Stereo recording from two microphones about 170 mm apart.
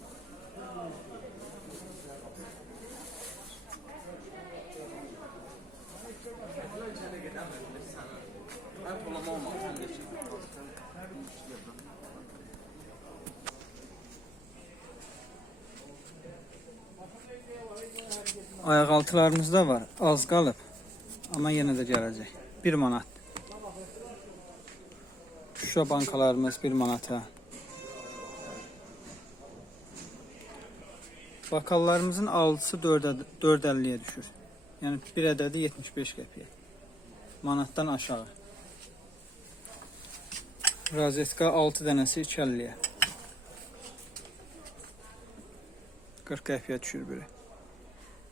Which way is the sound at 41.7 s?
10° left (ahead or behind).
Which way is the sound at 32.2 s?
20° left (ahead or behind).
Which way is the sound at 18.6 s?
15° left (ahead or behind).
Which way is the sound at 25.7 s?
20° left (ahead or behind).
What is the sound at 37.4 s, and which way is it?
Speech, 25° left (ahead or behind).